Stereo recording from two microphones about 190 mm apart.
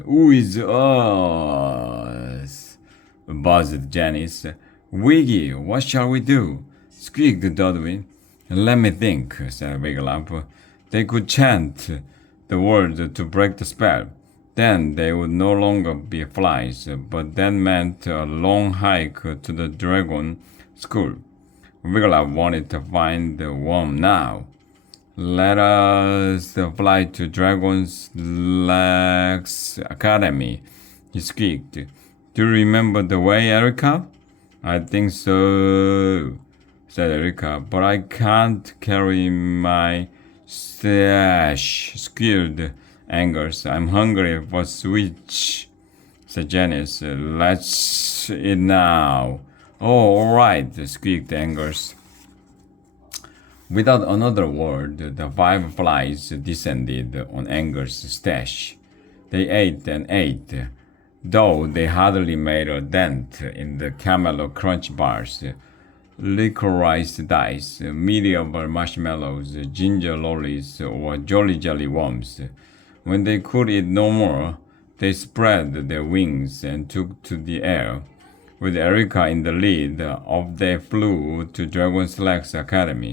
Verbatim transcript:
with us, buzzed Janice. Wiggy, what shall we do? Squeaked Dodwin. Let me think, said Wigglytuff. They could chant the word to break the spell. Then they would no longer be flies, but that meant a long hike to the dragon school. Wigglytuff wanted to find the worm now. Let us fly to Dragon's Legs Academy, he squeaked. Do you remember the way, Erica? I think so, said Erica, but I can't carry my stash, squealed Angus. I'm hungry for sweets, said Janice. Let's eat now. Oh, all right, squeaked Angus. Without another word, the five flies descended on Angus' stash. They ate and ate, though they hardly made a dent in the Camelot Crunch bars, licorice dice, medieval marshmallows, ginger lollies, or jolly jelly worms. When they could eat no more, they spread their wings and took to the air. With Erica in the lead, off they flew to Dragon's Legs Academy.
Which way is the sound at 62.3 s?
55° left (ahead or behind).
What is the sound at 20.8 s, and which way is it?
Speech, 60° left (ahead or behind).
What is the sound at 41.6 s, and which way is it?
Speech, 60° left (ahead or behind).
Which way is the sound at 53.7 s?
60° left (ahead or behind).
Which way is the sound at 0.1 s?
60° left (ahead or behind).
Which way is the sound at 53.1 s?
55° left (ahead or behind).